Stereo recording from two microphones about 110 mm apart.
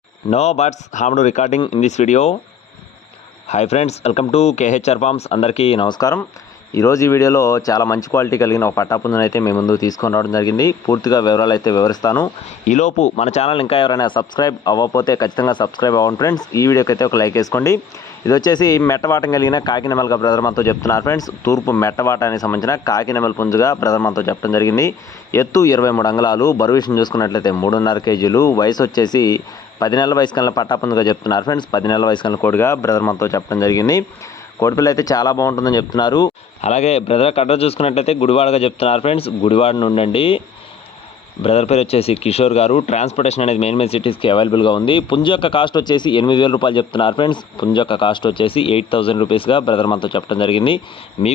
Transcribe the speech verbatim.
No birds harmed recording in this video. Hi friends, welcome to KHR forms. అందరికీ నమస్కారం. ఈరోజు ఈ వీడియోలో చాలా మంచి క్వాలిటీ కలిగిన ఒక పట్టాపుంజును అయితే మేము ముందు తీసుకొని రావడం జరిగింది. పూర్తిగా వివరాలు అయితే వివరిస్తాను. ఈలోపు మన ఛానల్ ఇంకా ఎవరైనా సబ్స్క్రైబ్ అవ్వకపోతే ఖచ్చితంగా సబ్స్క్రైబ్ అవ్వండి ఫ్రెండ్స్. ఈ వీడియోకి అయితే ఒక లైక్ వేసుకోండి. ఇది వచ్చేసి మెట్టవాటం కలిగిన కాకినెమలుగా బ్రదర్ మనతో చెప్తున్నారు ఫ్రెండ్స్. తూర్పు మెట్టవాటానికి సంబంధించిన కాకినెమల పుంజుగా బ్రదర్ మనతో చెప్పడం జరిగింది. ఎత్తు ఇరవై మూడు అంగుళాలు, బరువు విషయం చూసుకున్నట్లయితే మూడున్నర కేజీలు, వయసు వచ్చేసి పది నెలల వయసు కన్నా పట్టాపుంజుగా చెప్తున్నారు ఫ్రెండ్స్. పది నెలల వయసు కన్నా కోడిగా బ్రదర్ మనతో చెప్పడం జరిగింది. కోడిపిల్ల అయితే చాలా బాగుంటుందని చెప్తున్నారు. అలాగే బ్రదర్ అడ్రస్ చూసుకున్నట్లయితే గుడివాడగా చెప్తున్నారు ఫ్రెండ్స్. గుడివాడ నుండి బ్రదర్ పేరు వచ్చేసి కిషోర్ గారు. ట్రాన్స్పోర్టేషన్ అనేది మెయిన్ మెయిన్ సిటీస్కి అవైలబుల్గా ఉంది. పుంజు యొక్క కాస్ట్ వచ్చేసి ఎనిమిది వేల రూపాయలు చెప్తున్నారు ఫ్రెండ్స్. పుంజు యొక్క కాస్ట్ వచ్చేసి ఎయిట్ థౌసండ్ రూపీస్గా బ్రదర్ మనతో చెప్పడం జరిగింది.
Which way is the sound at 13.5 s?
60° left (ahead or behind).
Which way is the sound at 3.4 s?
90° left.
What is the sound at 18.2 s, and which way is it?
Speech, 35° left (ahead or behind).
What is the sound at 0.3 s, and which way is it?
Speech, 80° left.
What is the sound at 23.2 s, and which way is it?
A man's voice, 25° left (ahead or behind).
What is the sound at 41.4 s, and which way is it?
Speech, 75° left (ahead or behind).